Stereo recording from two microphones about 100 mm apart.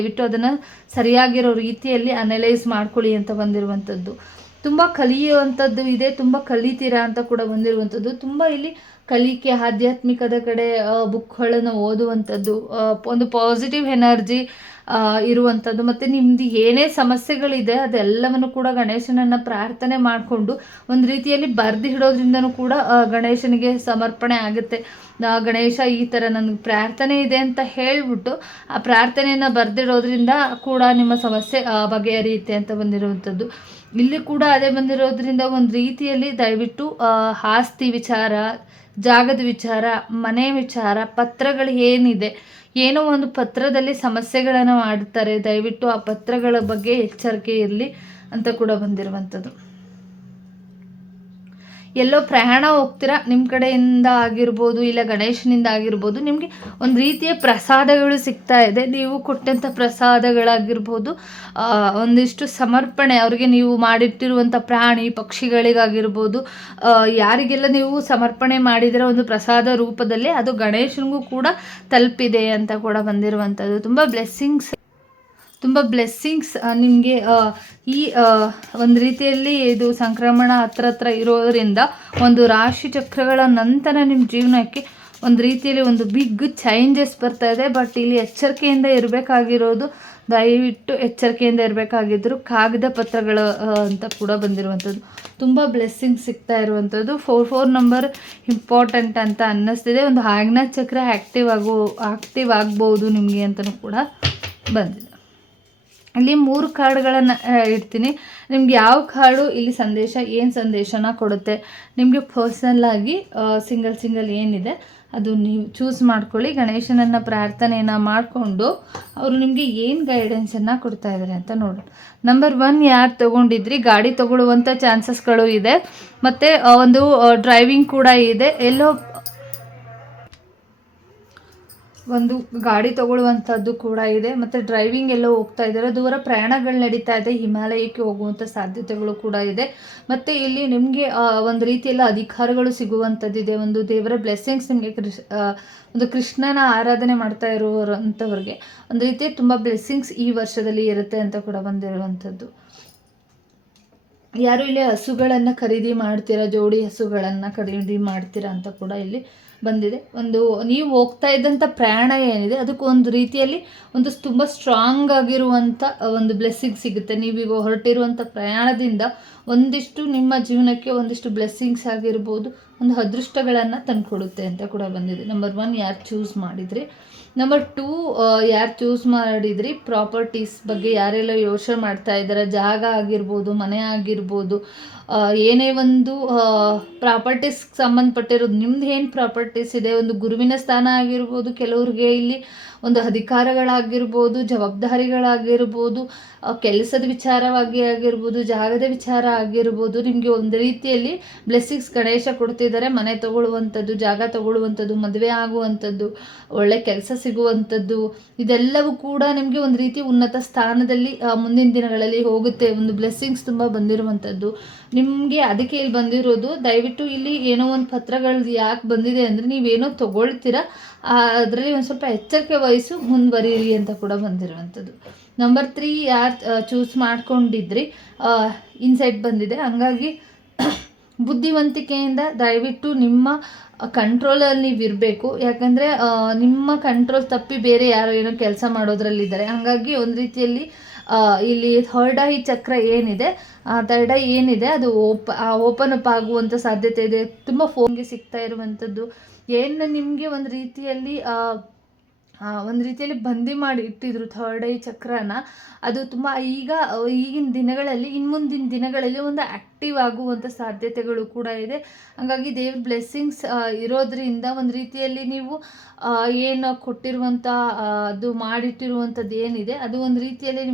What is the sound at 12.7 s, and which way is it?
Speech, 10° left (ahead or behind).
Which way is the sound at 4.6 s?
35° right (ahead or behind).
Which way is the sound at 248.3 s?
25° right (ahead or behind).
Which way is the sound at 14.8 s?
20° right (ahead or behind).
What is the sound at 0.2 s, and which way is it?
A woman's voice, 10° right (ahead or behind).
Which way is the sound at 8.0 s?
50° right (ahead or behind).